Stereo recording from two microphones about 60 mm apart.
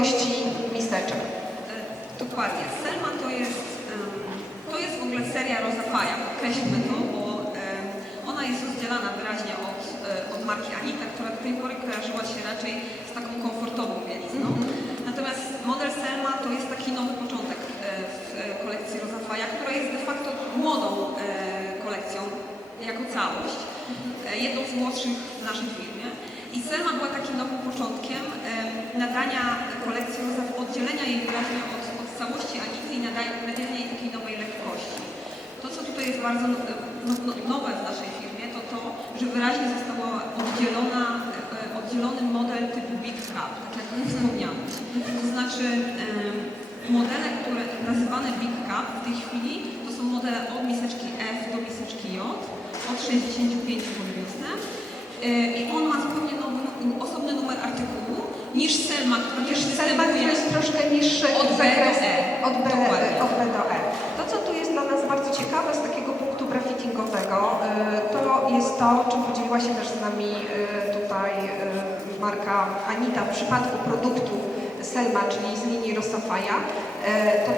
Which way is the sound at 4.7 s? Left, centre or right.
Centre.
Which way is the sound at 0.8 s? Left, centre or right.
Centre.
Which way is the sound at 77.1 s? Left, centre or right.
Centre.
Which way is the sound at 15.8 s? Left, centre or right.
Centre.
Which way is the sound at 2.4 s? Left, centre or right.
Centre.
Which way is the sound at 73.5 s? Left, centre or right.
Centre.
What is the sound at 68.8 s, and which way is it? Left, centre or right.
A woman's voice, centre.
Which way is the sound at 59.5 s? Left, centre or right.
Centre.